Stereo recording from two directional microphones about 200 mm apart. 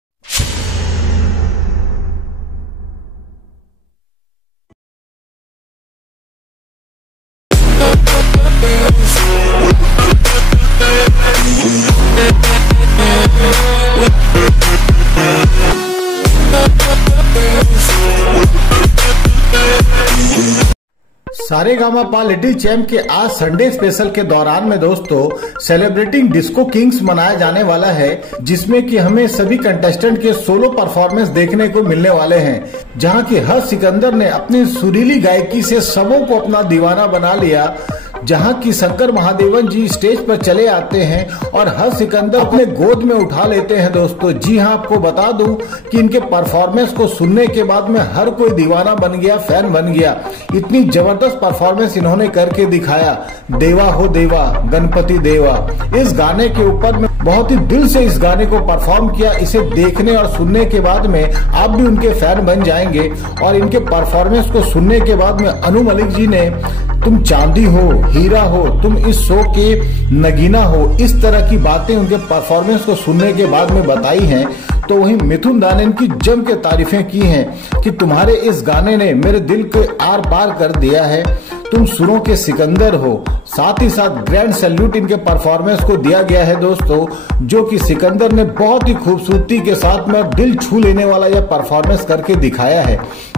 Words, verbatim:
Sa Re Ga Ma Pa little champ के आज Sunday special के दौरान में दोस्तों सेलिब्रेटिंग डिस्को किंग्स मनाया जाने वाला है, जिसमें कि हमें सभी कंटेस्टेंट के सोलो परफॉर्मेंस देखने को मिलने वाले हैं, जहां कि हर्ष सिकंदर ने अपनी सुरीली गायकी से सबों को अपना दीवाना बना लिया। जहां की शंकर महादेवन जी स्टेज पर चले आते हैं और हर्ष सिकंदर अपने गोद में उठा लेते हैं। दोस्तों जी हां, आपको बता दूं कि इनके परफॉर्मेंस को सुनने के बाद में हर कोई दीवाना बन गया, फैन बन गया। इतनी जबरदस्त परफॉर्मेंस इन्होंने करके दिखाया। देवा हो देवा गणपति देवा, इस गाने के ऊपर में बहुत ही दिल से इस गाने को परफॉर्म किया। इसे देखने और सुनने के बाद में आप भी उनके फैन बन जाएंगे। और इनके परफॉर्मेंस को सुनने के बाद में अनु मलिक जी ने तुम चांदी हो, हीरा हो, तुम इस शो के नगीना हो, इस तरह की बातें उनके परफॉर्मेंस को सुनने के बाद में बताई हैं। तो वहीं मिथुन दा ने इनकी जम के तारीफें की हैं कि तुम्हारे इस गाने ने मेरे दिल के आर पार कर दिया है, तुम सुरों के सिकंदर हो। साथ ही साथ ग्रैंड सैल्यूट इनके परफॉर्मेंस को दिया गया है दोस्तों, जो कि सिकंदर ने बहुत ही खूबसूरती के साथ में दिल छू लेने वाला यह परफॉर्मेंस करके दिखाया है।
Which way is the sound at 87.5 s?
40° left (ahead or behind).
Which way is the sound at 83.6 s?
45° left (ahead or behind).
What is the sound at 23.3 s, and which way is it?
Speech, 45° left (ahead or behind).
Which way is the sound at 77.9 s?
45° left (ahead or behind).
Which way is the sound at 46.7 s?
45° left (ahead or behind).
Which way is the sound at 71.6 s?
45° left (ahead or behind).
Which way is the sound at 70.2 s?
40° left (ahead or behind).